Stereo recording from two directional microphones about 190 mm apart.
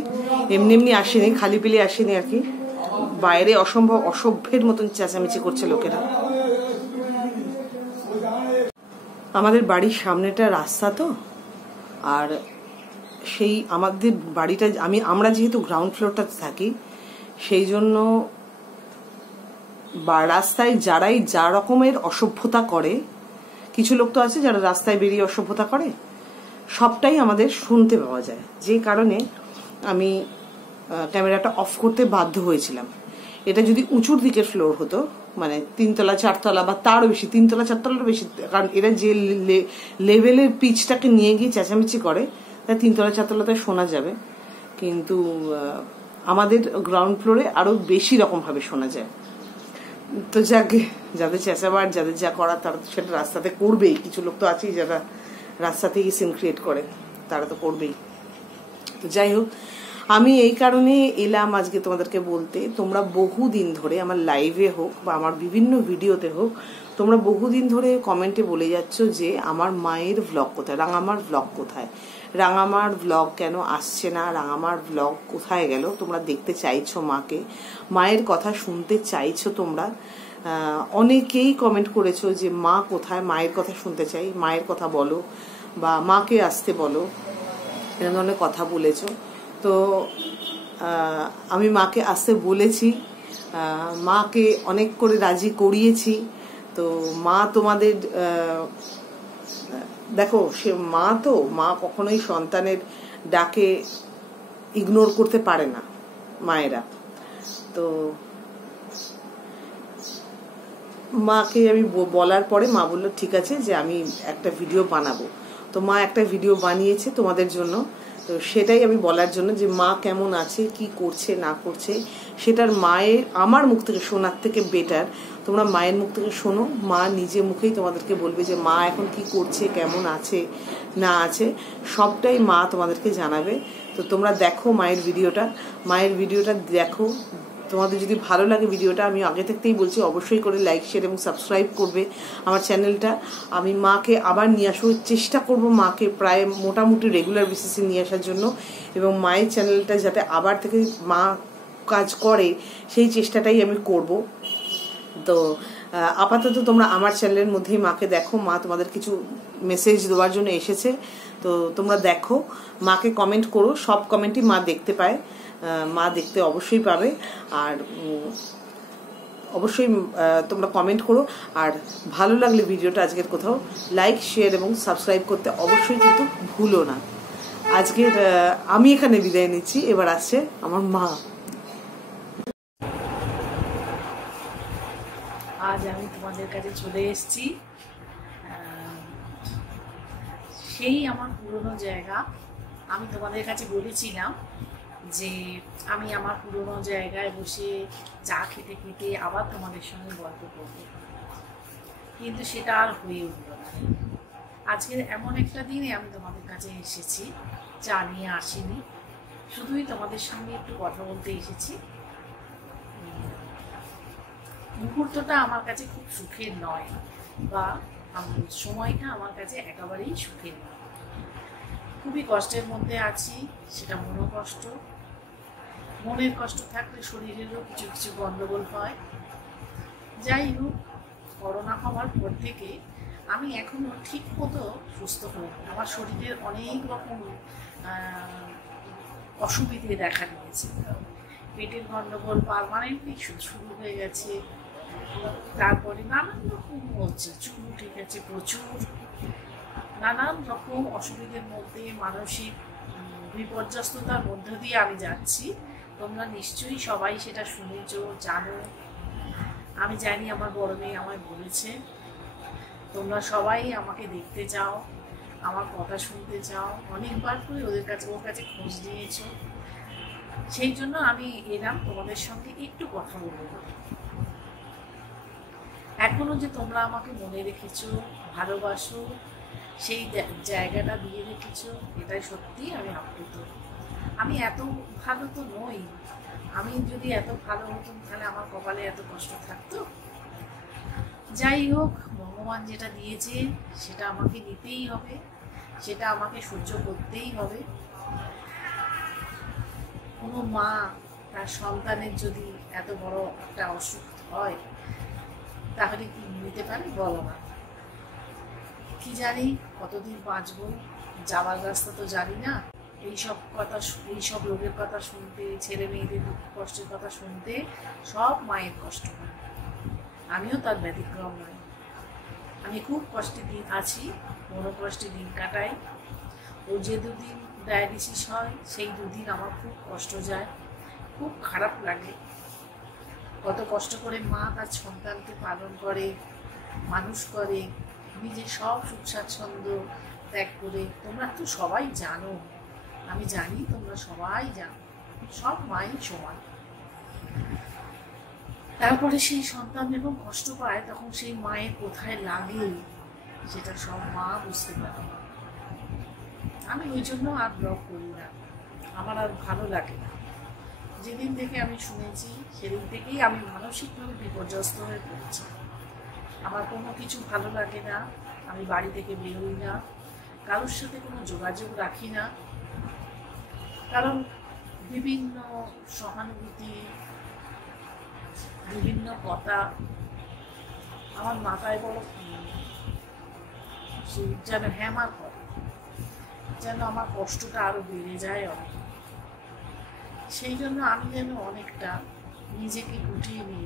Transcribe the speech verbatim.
এমনি এমনি আসেনি, খালি পিলি আসেনি আর কি। বাইরে অসম্ভব অসভ্যের মতন চেঁচামেচি করছে লোকেরা। আমাদের বাড়ির সামনেটা রাস্তা তো, আর সেই আমাদের বাড়িটা আমি আমরা যেহেতু গ্রাউন্ড ফ্লোরটাতে থাকি, সেই জন্য বা রাস্তায় যারাই যা রকমের অসভ্যতা করে, কিছু লোক তো আছে যারা রাস্তায় বেরিয়ে অসভ্যতা করে, সবটাই আমাদের শুনতে পাওয়া যায়। যে কারণে আমি ক্যামেরাটা অফ করতে বাধ্য হয়েছিলাম। এটা যদি উঁচুর দিকের ফ্লোর হতো, মানে তিনতলা চারতলা বা তারও বেশি, তিনতলা চারতলার বেশি, কারণ এরা যে লেভেলের পিচটাকে নিয়ে গিয়ে চেঁচামেচি করে তাই তিনতলা চারতলাতে শোনা যাবে, কিন্তু আমাদের গ্রাউন্ড ফ্লোরে আরো বেশি রকম ভাবে শোনা যায়। তো যাকে যাদের চেঁচাবার, যাদের যা করার তারা সেটা রাস্তাতে করবেই। কিছু লোক তো আছেই যারা রাস্তাতেই সিন ক্রিয়েট করে, তারা তো করবেই। তো যাই হোক, আমি এই কারণে এলাম আজকে তোমাদেরকে বলতে, তোমরা বহুদিন ধরে আমার লাইভে হোক বা আমার বিভিন্ন ভিডিওতে হোক, তোমরা বহুদিন ধরে কমেন্টে বলে যাচ্ছ যে আমার মায়ের ভ্লগ কোথায়, রাঙামার ভ্লগ কোথায়, রাঙামার ভ্লগ কেন আসছে না, রাঙামার ভ্লগ কোথায় গেল। তোমরা দেখতে চাইছো মাকে, মায়ের কথা শুনতে চাইছো। তোমরা অনেকেই কমেন্ট করেছো যে মা কোথায়, মায়ের কথা শুনতে চাই, মায়ের কথা বলো বা মাকে আসতে বলো, এরকম ধরনের কথা বলেছো। তো আমি মাকে আসতে বলেছি, মাকে অনেক করে রাজি করিয়েছি। তো মা তোমাদের দেখো, সে মা তো মা কখনোই সন্তানের ডাকে ইগনোর করতে পারে না মায়েরা। তো মাকে আমি বলার পরে মা বললো ঠিক আছে যে আমি একটা ভিডিও বানাবো। তো মা একটা ভিডিও বানিয়েছে তোমাদের জন্য। তো সেটাই আমি বলার জন্য যে মা কেমন আছে, কি করছে না করছে, সেটার মায়ের আমার মুখ থেকে শোনার থেকে বেটার তোমরা মায়ের মুখ থেকে শোনো। মা নিজে মুখেই তোমাদেরকে বলবে যে মা এখন কি করছে, কেমন আছে না আছে, সবটাই মা তোমাদেরকে জানাবে। তো তোমরা দেখো মায়ের ভিডিওটা, মায়ের ভিডিওটা দেখো। তোমাদের যদি ভালো লাগে ভিডিওটা, আমি আগে থাকতেই বলছি অবশ্যই করে লাইক, শেয়ার এবং সাবস্ক্রাইব করবে আমার চ্যানেলটা। আমি মাকে আবার নিয়ে আসার চেষ্টা করব, মাকে প্রায় মোটামুটি রেগুলার বেসিসে নিয়ে আসার জন্য, এবং মায়ের চ্যানেলটা যাতে আবার থেকে মা কাজ করে সেই চেষ্টাটাই আমি করব। তো আপাতত তোমরা আমার চ্যানেলের মধ্যেই মাকে দেখো। মা তোমাদের কিছু মেসেজ দেওয়ার জন্য এসেছে, তো তোমরা দেখো, মাকে কমেন্ট করো, সব কমেন্টই মা দেখতে পায়, মা দেখতে অবশ্যই পাবে। আর অবশ্যই তোমরা কমেন্ট করো, আর ভালো লাগলে ভিডিওটা আজকের কোথাও লাইক, শেয়ার এবং সাবস্ক্রাইব করতে অবশ্যই কিন্তু ভুলো না। আজকের আমি এখানে বিদায় নিচ্ছি, এবার আসছে আমার মা। আজ আমি তোমাদের কাছে চলে এসেছি সেই আমার পুরনো জায়গা। আমি তোমাদের কাছে বলেছিলাম যে আমি আমার পুরনো জায়গায় বসে চা খেতে খেতে আবার তোমাদের সঙ্গে গল্প করব, কিন্তু সেটা আর হয়ে উঠল না। আজকের এমন একটা দিনে আমি তোমাদের কাছে এসেছি, চা নিয়ে আসিনি, শুধুই তোমাদের সঙ্গে একটু কথা বলতে এসেছি। মুহূর্তটা আমার কাছে খুব সুখের নয়, বা সময়টা আমার কাছে একেবারেই সুখের নয়। খুবই কষ্টের মধ্যে আছি, সেটা মনোকষ্ট। মনের কষ্ট থাকলে শরীরেরও কিছু কিছু গন্ডগোল হয়। যাই হোক, করোনা হওয়ার পর থেকে আমি এখনো ঠিক মতো সুস্থ হই। আমার শরীরের অনেক রকম অসুবিধে দেখা দিয়েছে। পেটের গন্ডগোল পার্মানেন্টলি শুরু হয়ে গেছে, তারপরে নানান রকম হচ্ছে, চুল উঠে গেছে প্রচুর, নানান রকম অসুবিধার মধ্যে, মানসিক বিপর্যস্ততার মধ্য দিয়ে আমি যাচ্ছি। তোমরা নিশ্চয়ই সবাই সেটা শুনেছ, জানো। আমি জানি, আমার বড় মেয়ে আমায় বলেছে, তোমরা সবাই আমাকে দেখতে চাও, আমার কথা শুনতে চাও। অনেকবার করে ওদের কাছে ওর কাছে খোঁজ নিয়েছ, সেই জন্য আমি এলাম তোমাদের সঙ্গে একটু কথা বলবো। এখনো যে তোমরা আমাকে মনে রেখেছো, ভালোবাসো, সেই জায়গাটা দিয়ে রেখেছো, এটাই সত্যি আমি আপ্লুত। আমি এত ভালো তো নই। আমি যদি এত ভালো হতাম তাহলে আমার কপালে এত কষ্ট থাকতো? যাই হোক, ভগবান যেটা দিয়েছে সেটা আমাকে নিতেই হবে, সেটা আমাকে সহ্য করতেই হবে। কোনো মা তার সন্তানের যদি এত বড় একটা অসুখ হয় তাহলে কি নিতে পারে? বলো না। কি জানি কতদিন বাঁচবো, যাওয়ার রাস্তা তো জানি না। এইসব কথা, এইসব রোগের কথা শুনতে, ছেলে মেয়েদের দুঃখ কষ্টের কথা শুনতে সব মায়ের কষ্ট হয়। আমিও তার ব্যতিক্রম নই। আমি খুব কষ্টে দিন আছি, মনো কষ্টে দিন কাটাই। ও যে দুদিন ডায়ালিসিস হয় সেই দুদিন আমার খুব কষ্ট যায়, খুব খারাপ লাগে। কত কষ্ট করে মা তার সন্তানকে পালন করে, মানুষ করে, নিজের সব সুখ স্বাচ্ছন্দ্য ত্যাগ করে। তোমরা তো সবাই জানো, আমি জানি তোমরা সবাই জানো, সব মাই সমান। তারপরে সেই সন্তান যখন কষ্ট পায় তখন সেই মায়ের কোথায় লাগে সেটা সব মা বুঝতে পারে। আমি ওই জন্য আর ব্লগ করি না, আমার আর ভালো লাগে না। যেদিন থেকে আমি শুনেছি সেদিন থেকেই আমি মানসিকভাবে বিপর্যস্ত হয়ে পড়েছি। আমার কোনো কিছু ভালো লাগে না, আমি বাড়ি থেকে বেরোই না, কারোর সাথে কোনো যোগাযোগ রাখি না। কারণ বিভিন্ন সহানুভূতি, বিভিন্ন কথা আমার মাথায় বড় যেন হ্যামার করে, যেন আমার কষ্টটা আরো বেড়ে যায় অনেক। সেই জন্য আমি যেন অনেকটা নিজেকে গুটিয়ে নিয়েছি।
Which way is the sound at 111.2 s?
Centre (ahead or behind).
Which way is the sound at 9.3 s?
Centre (ahead or behind).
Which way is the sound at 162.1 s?
Centre (ahead or behind).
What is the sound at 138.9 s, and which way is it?
Speech, centre (ahead or behind).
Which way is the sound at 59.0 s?
Centre (ahead or behind).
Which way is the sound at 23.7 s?
Centre (ahead or behind).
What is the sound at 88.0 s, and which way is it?
Speech, centre (ahead or behind).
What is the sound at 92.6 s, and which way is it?
Speech, centre (ahead or behind).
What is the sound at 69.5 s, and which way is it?
Speech, centre (ahead or behind).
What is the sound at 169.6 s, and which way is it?
A man's voice, centre (ahead or behind).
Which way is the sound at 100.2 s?
Centre (ahead or behind).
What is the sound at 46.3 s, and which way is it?
Speech, 5° right (ahead or behind).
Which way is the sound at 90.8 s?
Centre (ahead or behind).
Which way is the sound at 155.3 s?
Centre (ahead or behind).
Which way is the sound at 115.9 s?
Centre (ahead or behind).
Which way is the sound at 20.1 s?
Centre (ahead or behind).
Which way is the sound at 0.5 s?
Centre (ahead or behind).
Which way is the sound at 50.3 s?
Centre (ahead or behind).